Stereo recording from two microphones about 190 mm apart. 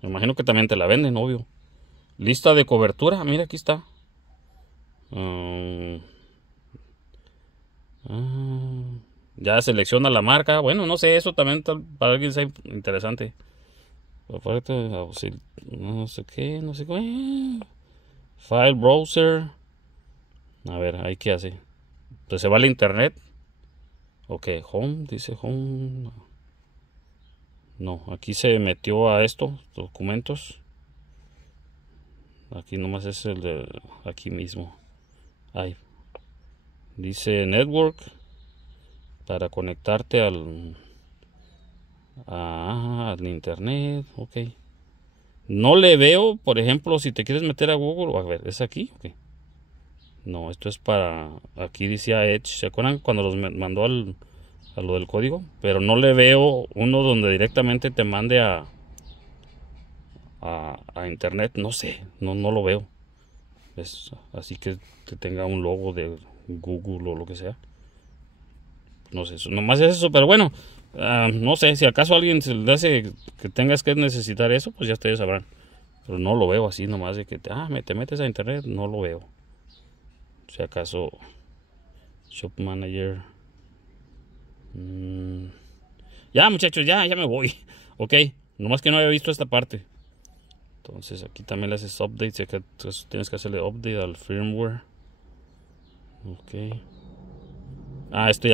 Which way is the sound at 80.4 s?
35° right (ahead or behind).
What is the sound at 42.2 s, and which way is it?
Speech, 35° right (ahead or behind).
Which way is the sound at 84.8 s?
25° right (ahead or behind).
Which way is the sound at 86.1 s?
35° right (ahead or behind).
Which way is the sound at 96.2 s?
35° right (ahead or behind).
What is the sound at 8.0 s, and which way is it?
Speech, 30° right (ahead or behind).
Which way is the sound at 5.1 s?
30° right (ahead or behind).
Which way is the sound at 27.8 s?
35° right (ahead or behind).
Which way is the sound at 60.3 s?
30° right (ahead or behind).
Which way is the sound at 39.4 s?
35° right (ahead or behind).